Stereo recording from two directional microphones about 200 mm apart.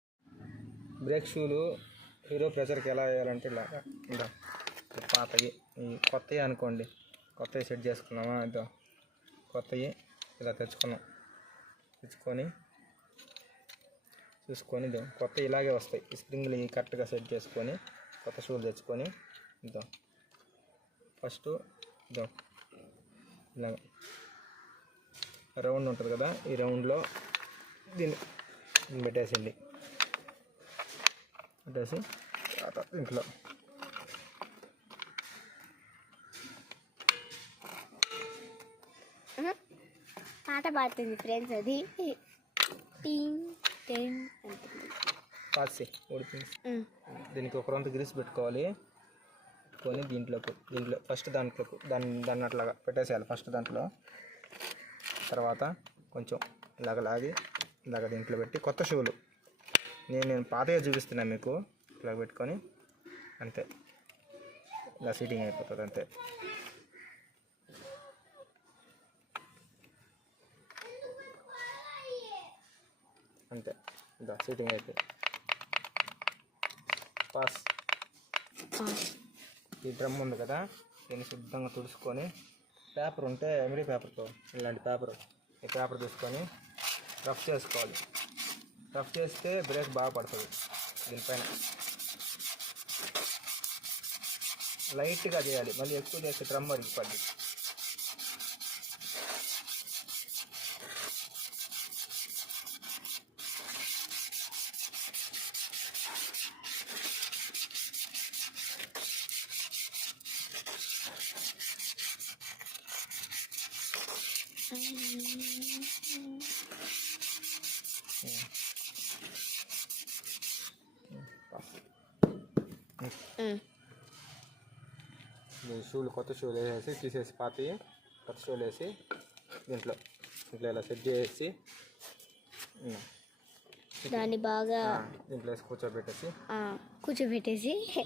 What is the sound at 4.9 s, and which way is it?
Cutlery, 25° right (ahead or behind).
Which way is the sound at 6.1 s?
50° right (ahead or behind).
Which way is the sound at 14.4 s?
45° right (ahead or behind).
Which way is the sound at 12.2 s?
50° right (ahead or behind).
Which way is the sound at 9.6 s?
35° right (ahead or behind).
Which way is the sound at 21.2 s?
30° right (ahead or behind).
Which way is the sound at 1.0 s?
30° right (ahead or behind).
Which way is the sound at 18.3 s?
30° right (ahead or behind).